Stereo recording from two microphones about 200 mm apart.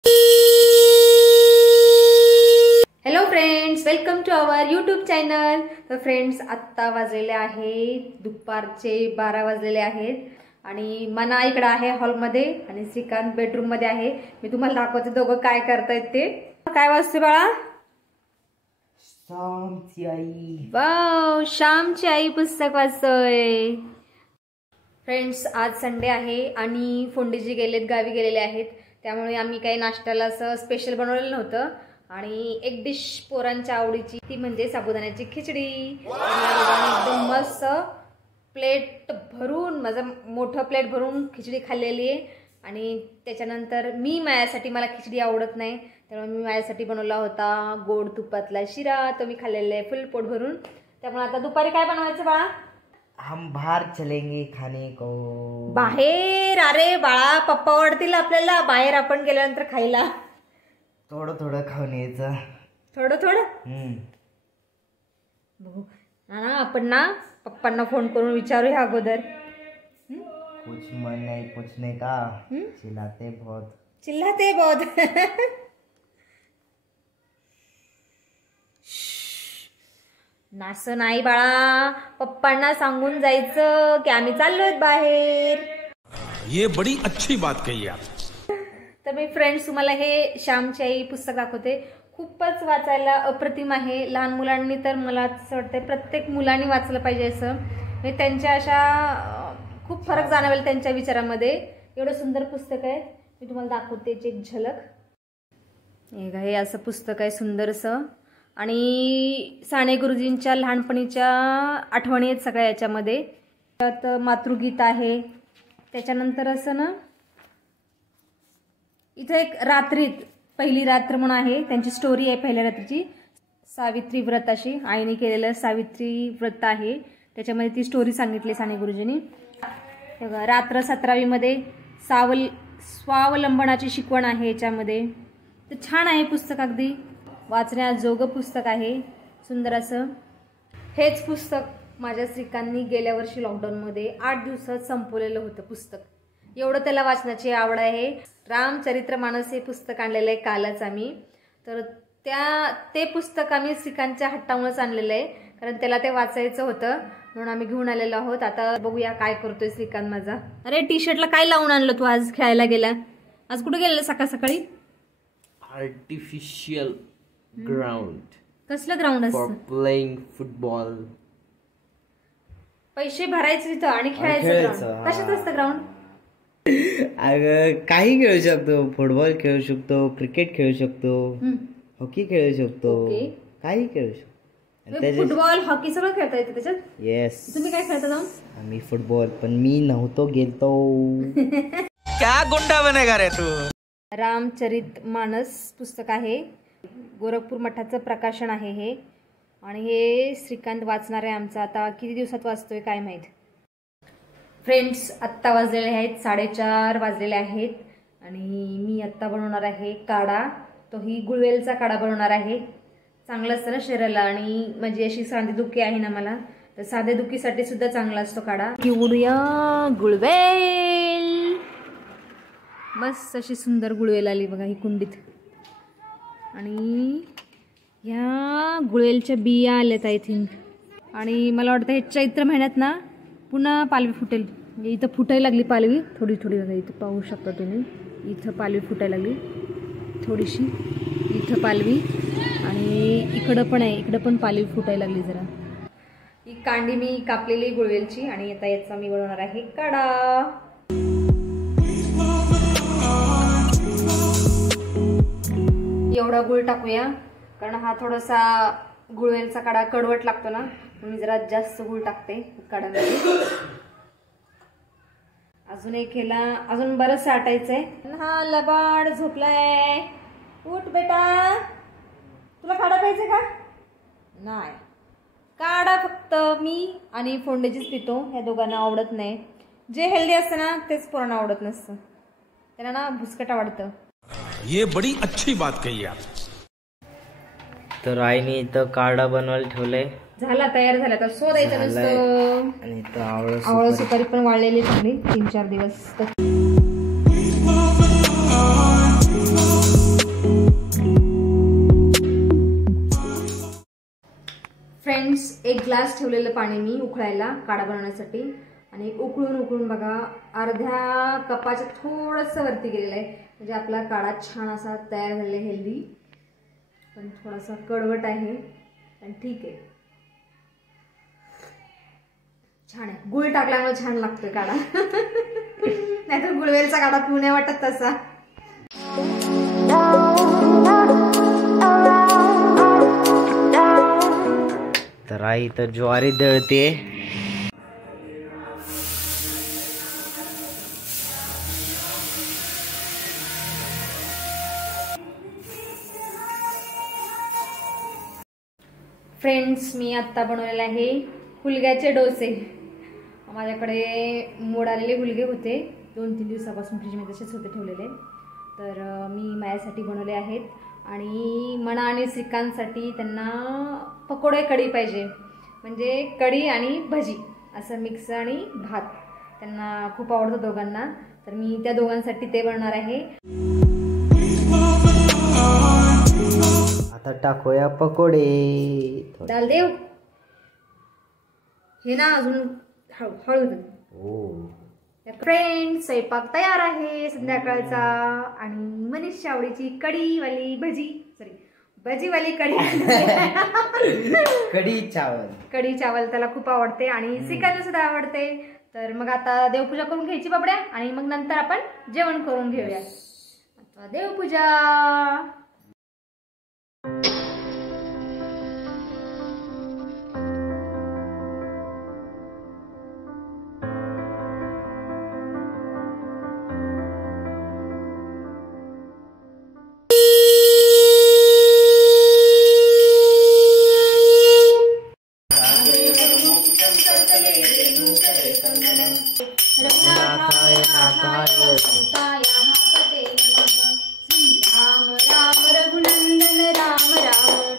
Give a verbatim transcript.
Hello friends, welcome to our YouTube channel. तर friends, आत्ता वाजलेले आहे दुपारचे बारा वाजलेले आहेत आणि मना इकडे आहे हॉलमध्ये आणि श्रीकांत बेडरूम मध्ये आहे। मी तुम्हाला दाखवते दोघं काय करतायत ते। काय वाजते बाळा? श्यामची आई। वाव, श्यामची आई पुस्तक वाचतोय। फ्रेंड्स, आज संडे आहे आणि फोंडीजी गेलेत, गावी गेलेले आहेत, त्यामुळे आम्ही काही नाश्त्याला असं स्पेशल बनवलेलं नव्हतं आणि एक डिश पोरांच्या आवडीची ती म्हणजे साबुदाण्याची खिचडी। एकदम मस्त प्लेट भरून, माझं मोठं प्लेट भरून खिचडी खाल्लेली आहे। आणि त्याच्यानंतर मी माझ्यासाठी, मला खिचडी आवडत नाही त्यामुळे मी माझ्यासाठी बनवला होता गोड तुपातला शिरा, तो मी खाल्लेला आहे फुल पोट भरून। त्यामुळे आता दुपारी काय बनवायचं बाळा? हम बाहर चलेंगे खाने को। बाहेर? अरे बाळा, पप्पा आवडतील आपल्याला बाहेर आपण गेल्यानंतर खायला। थोडं थोडं खाऊन यायचं, थोडं थोडं। हम्म बघू ना, आपण ना पप्पांना फोन करून विचारूया अगोदर। कुछ मन नहीं पूछने का, चिल्लाते बहुत चिल्लाते बहुत नास नाही बाळा, पप्पांना सांगून जायचं की आम्ही चाललोय बाहेर। ये बड़ी अच्छी बात कही आप। तर मी फ्रेंड्स तुम्हाला हे श्यामची आई पुस्तक दाखवते। खूपच वाचायला अप्रतिम आहे। लहान मुलांनी तर मला असं वाटतं प्रत्येक मुलांनी वाचलं पाहिजे असं, म्हणजे त्यांच्या अशा खूप फरक जाणवेल त्यांच्या विचारामध्ये। एवढं सुंदर पुस्तक आहे, मी तुम्हाला दाखवते एक झलक। हे असं पुस्तक आहे सुंदरसं आणि साने गुरुजींच्या लहानपणीच्या आठवणी आहेत सगळ्या याच्यामध्ये। त्यात मातृगीत आहे, त्याच्यानंतर असं ना इथे एक रात्रीत पहिली रात्र म्हणून आहे, त्यांची स्टोरी आहे पहिल्या रात्रीची। सावित्री व्रत अशी आईने केलेलं सावित्री व्रत आहे, त्याच्यामध्ये ती स्टोरी सांगितली साने गुरुजींनी। रात्र सतरावी मध्ये सावल स्वावलंबनाची शिकवण आहे याच्यामध्ये। तर छान आहे पुस्तक, अगदी वाचण्याजोगं पुस्तक आहे, सुंदर असं। हेच पुस्तक माझ्या श्रीकांतनी गेल्या वर्षी लॉकडाऊनमध्ये आठ दिवसात संपवलेलं होतं पुस्तक। एवढं त्याला वाचनाची आवड आहे। रामचरित्र मानस हे पुस्तक आणलेलं आहे कालच आम्ही। तर त्या ते पुस्तक आम्ही श्रीकांतच्या हट्टामुळेच आणलेलं आहे, कारण त्याला ते वाचायचं होतं म्हणून आम्ही घेऊन आलेलो आहोत। आता बघूया काय करतोय श्रीकांत माझा। अरे टी शर्टला काय लावून आणलं तू? आज खेळायला गेला? आज कुठे गेलेला सकाळ सकाळी? Artificial ground. कसलं ग्राउंड असतं? For playing football. पैसे भरायचे तिथं आणि खेळायचं ग्राउंड? कशात असतं ग्राउंड? अगं काही खेळू शकतो, फुटबॉल खेळू शकतो, क्रिकेट खेळू शकतो, हॉकी खेळू शकतो, काही खेळू शकतो। फुटबॉल हॉकी सगळं खेळता येतं त्याच्यात? येस। तुम्ही काय खेळता जाऊन? आम्ही फुटबॉल, पण मी नव्हतो गेलतो। क्या गुंडा बनेगा रे तू? रामचरित मानस पुस्तक आहे, गोरखपूर मठाचं प्रकाशन आहे हे, आणि हे श्रीकांत वाचणार आहे आमचा। आता किती दिवसात वाचतोय काय माहित। फ्रेंड्स, आत्ता वाजलेले आहेत साडेचार वाजलेले आहेत आणि मी आत्ता बनवणार आहे काढा। तोही गुळवेलचा काढा बनवणार आहे। चांगला असतं ना शरीराला, आणि माझी अशी सांधेदुखी आहे ना मला, तर सांधेदुखीसाठी सुद्धा चांगला असतो काढा। किवडूया गुळवेल, मस्त अशी सुंदर गुळवेल आली बघा ही कुंडीत। आणि ह्या गुळवेलच्या बिया आल्यात आय थिंक, आणि मला वाटतं हे चैत्र महिन्यात ना पुन्हा पालवी फुटेल. इथं फुटायला लागली पालवी थोडी थोडी बघा, इथं पाहू शकता तुम्ही. इथं पालवी फुटायला लागली थोडीशी, इथं पालवी, आणि इकडं पण आहे, इकडं पण पालवी फुटायला लागली जरा. ही कांडी मी कापलेली गुळवेलची, आणि आता याचा मी बनवणार आहे काढा. एवढा गुळ टाकूया, कारण हा थोडासा गुळवेलचा काढा कडवट लागतो ना, मी जरा जास्त गुळ टाकते काढामध्ये. अजून एक ह्याला अजून बरंच साठायचंय. हा लबाड झोपलाय, उठ बेटा, तुला काढा प्यायचं का? नाही, काढा फक्त मी आणि फोंडेचीच पितो, ह्या दोघांना आवडत नाही. जे हेल्दी असतं ना तेच पोरांना आवडत नसतं, त्यांना ना भुसकट आवडतं. ये बड़ी अच्छी बात कही आप. तर आईने इथं काढा बनवायला ठेवलंय, झाला तयार झाला. तर सो द्यायचं नुसतं, आणि इथं आवळा आवळा सुपारी पण वाळलेली चांगली तीन चार दिवस. फ्रेंड्स, एक ग्लास ठेवलेलं पाणी मी उकळायला काढा बनवण्यासाठी, आणि उकळून उकळून बघा अर्ध्या कपाच्या थोडंसं वरती गेलेलं आहे, म्हणजे आपला काढा छान असा तयार झालेला, हेल्दी, पण थोडासा कडवट आहे, पण ठीक आहे, छान आहे. गुळ टाकल्यामुळे छान लागतोय काढा, नाहीतर गुळवेलचा काढा पिऊ नाही वाटत तसा. तर आई तर ज्वारी दळते. फ्रेंड्स, मी आत्ता बनवलेला आहे हुलग्याचे डोसे. माझ्याकडे मोड आलेले हुलगे होते, दोन तीन दिवसापासून फ्रीजमध्ये तसेच होते ठेवलेले, तर मी माझ्यासाठी बनवले आहेत. आणि मना आणि श्रीकांतसाठी त्यांना पकोडे कढी पाहिजे, म्हणजे कढी आणि भजी असं मिक्स, आणि भात त्यांना खूप आवडतं दोघांना, तर मी त्या दोघांसाठी ते बनवणार आहे. आता टाकूया पकोडे. डाल देव हे ना अजून हळू. फ्रेंड्स, स्वयंपाक तयार आहे संध्याकाळचा, आणि मनीषच्या आवडीची कढीवाली भजी सॉरी भजीवाली कढी कढी चावल कढी चावल त्याला खूप आवडते, आणि श्रीकांतला सुद्धा आवडते. तर मग आता देवपूजा करून घ्यायची बाबड्या, आणि मग नंतर आपण जेवण करून घेऊया. आता देवपूजा.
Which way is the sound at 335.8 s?
15° left (ahead or behind).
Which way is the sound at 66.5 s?
20° right (ahead or behind).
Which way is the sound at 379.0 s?
15° right (ahead or behind).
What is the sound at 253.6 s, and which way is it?
Music, centre (ahead or behind).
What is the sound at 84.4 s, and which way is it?
A woman's voice, 15° right (ahead or behind).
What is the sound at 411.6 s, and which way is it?
Music, centre (ahead or behind).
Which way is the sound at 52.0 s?
15° right (ahead or behind).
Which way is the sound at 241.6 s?
Centre (ahead or behind).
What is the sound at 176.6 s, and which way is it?
Speech, 50° left (ahead or behind).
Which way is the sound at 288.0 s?
Centre (ahead or behind).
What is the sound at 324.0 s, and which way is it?
Speech, 15° left (ahead or behind).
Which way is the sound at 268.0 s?
15° right (ahead or behind).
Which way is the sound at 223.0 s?
Centre (ahead or behind).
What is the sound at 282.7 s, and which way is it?
Speech, 5° left (ahead or behind).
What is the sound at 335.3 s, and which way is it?
A woman's voice, 5° left (ahead or behind).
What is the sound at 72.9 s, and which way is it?
Speech, 15° left (ahead or behind).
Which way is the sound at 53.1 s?
5° left (ahead or behind).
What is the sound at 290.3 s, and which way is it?
A woman's voice, 35° right (ahead or behind).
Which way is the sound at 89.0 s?
Centre (ahead or behind).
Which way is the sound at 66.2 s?
45° right (ahead or behind).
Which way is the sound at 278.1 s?
15° left (ahead or behind).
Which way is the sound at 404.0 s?
10° right (ahead or behind).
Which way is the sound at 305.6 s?
10° left (ahead or behind).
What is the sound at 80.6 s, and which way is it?
A woman's voice, 15° right (ahead or behind).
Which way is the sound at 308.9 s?
10° left (ahead or behind).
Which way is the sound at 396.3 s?
10° right (ahead or behind).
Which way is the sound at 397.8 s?
Centre (ahead or behind).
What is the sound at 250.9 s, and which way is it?
Music, centre (ahead or behind).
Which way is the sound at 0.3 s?
Centre (ahead or behind).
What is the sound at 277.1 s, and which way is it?
Speech, centre (ahead or behind).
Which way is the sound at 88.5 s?
10° right (ahead or behind).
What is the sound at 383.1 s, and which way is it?
Speech, 55° right (ahead or behind).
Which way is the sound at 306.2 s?
10° left (ahead or behind).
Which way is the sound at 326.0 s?
15° left (ahead or behind).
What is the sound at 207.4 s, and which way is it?
A woman's voice, centre (ahead or behind).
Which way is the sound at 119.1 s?
15° left (ahead or behind).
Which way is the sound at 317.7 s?
Centre (ahead or behind).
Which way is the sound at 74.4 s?
40° right (ahead or behind).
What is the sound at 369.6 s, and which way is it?
A child's voice, centre (ahead or behind).